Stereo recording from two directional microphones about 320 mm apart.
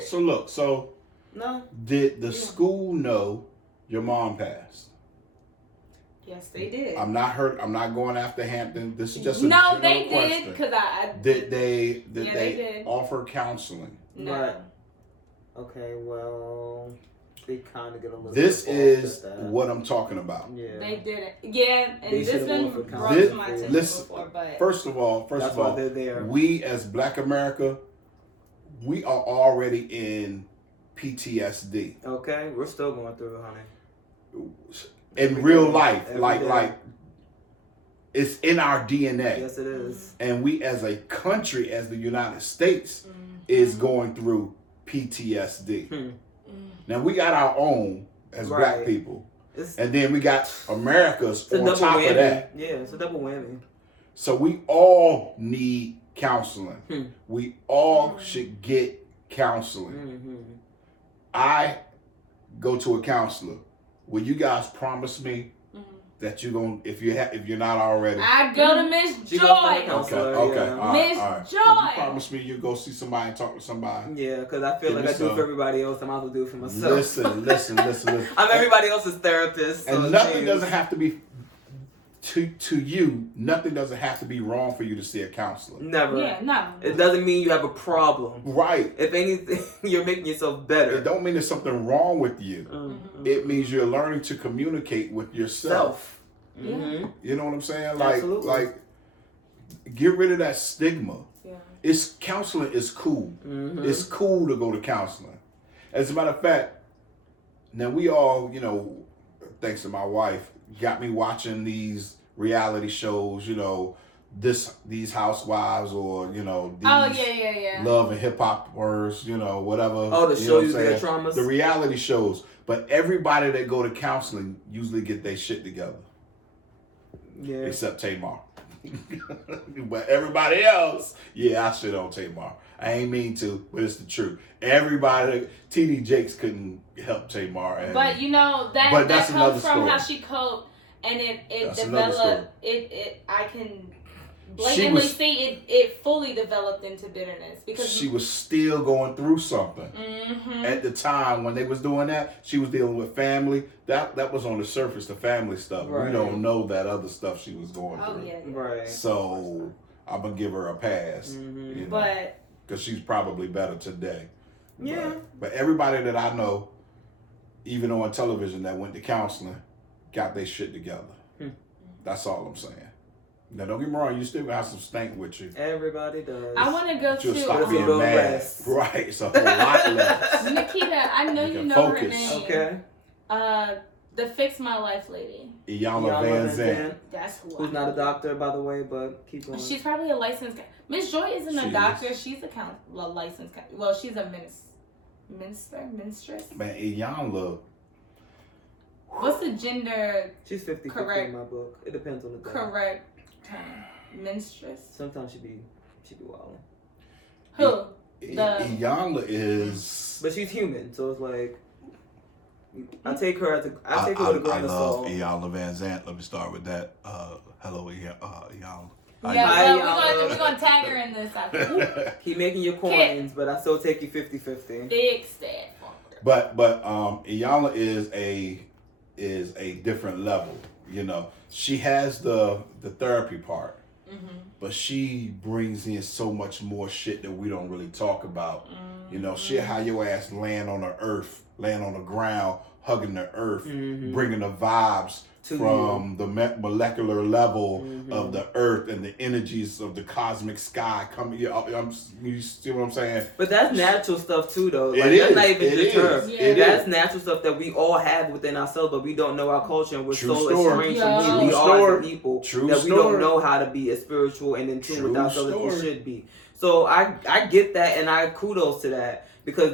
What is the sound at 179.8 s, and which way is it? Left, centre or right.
Chuckle, centre.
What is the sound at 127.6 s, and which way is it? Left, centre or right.
Speech, centre.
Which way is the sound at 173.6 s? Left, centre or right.
Centre.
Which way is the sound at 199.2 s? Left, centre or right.
Centre.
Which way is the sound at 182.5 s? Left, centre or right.
Centre.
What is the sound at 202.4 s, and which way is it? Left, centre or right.
A woman's voice, centre.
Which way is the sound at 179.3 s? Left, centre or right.
Centre.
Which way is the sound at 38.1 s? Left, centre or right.
Centre.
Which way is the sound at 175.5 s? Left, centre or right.
Centre.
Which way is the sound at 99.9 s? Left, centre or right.
Centre.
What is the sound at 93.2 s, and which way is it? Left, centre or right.
Speech, centre.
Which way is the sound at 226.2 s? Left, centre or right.
Centre.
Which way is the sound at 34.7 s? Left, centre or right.
Centre.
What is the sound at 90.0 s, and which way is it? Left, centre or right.
Speech, centre.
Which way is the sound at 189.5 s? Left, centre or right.
Centre.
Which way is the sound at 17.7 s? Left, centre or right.
Centre.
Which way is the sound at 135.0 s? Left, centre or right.
Centre.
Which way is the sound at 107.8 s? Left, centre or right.
Centre.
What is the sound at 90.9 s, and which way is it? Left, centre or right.
Speech, centre.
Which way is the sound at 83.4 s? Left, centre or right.
Centre.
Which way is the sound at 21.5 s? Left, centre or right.
Centre.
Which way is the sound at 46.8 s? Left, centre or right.
Centre.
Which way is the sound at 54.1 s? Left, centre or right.
Centre.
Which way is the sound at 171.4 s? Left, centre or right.
Centre.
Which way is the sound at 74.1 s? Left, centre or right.
Centre.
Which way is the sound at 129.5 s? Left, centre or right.
Centre.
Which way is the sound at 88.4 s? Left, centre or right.
Centre.